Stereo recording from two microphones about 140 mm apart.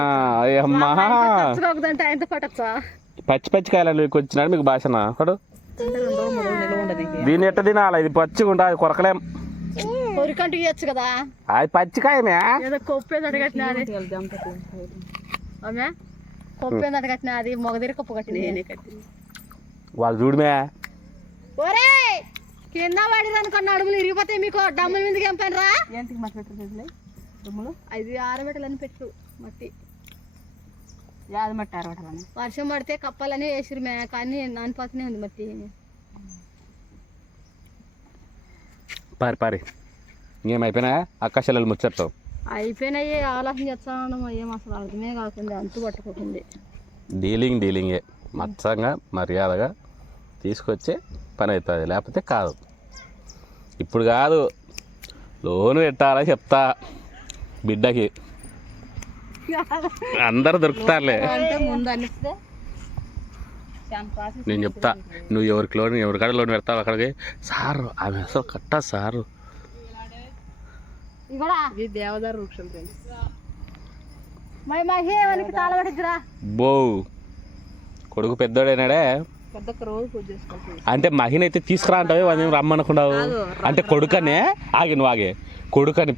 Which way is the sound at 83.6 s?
35° right (ahead or behind).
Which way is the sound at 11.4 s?
30° right (ahead or behind).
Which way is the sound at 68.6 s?
15° right (ahead or behind).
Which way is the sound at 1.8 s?
20° right (ahead or behind).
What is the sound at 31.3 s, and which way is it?
Speech, 20° right (ahead or behind).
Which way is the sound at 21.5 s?
65° right (ahead or behind).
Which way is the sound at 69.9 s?
15° left (ahead or behind).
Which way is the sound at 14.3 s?
35° left (ahead or behind).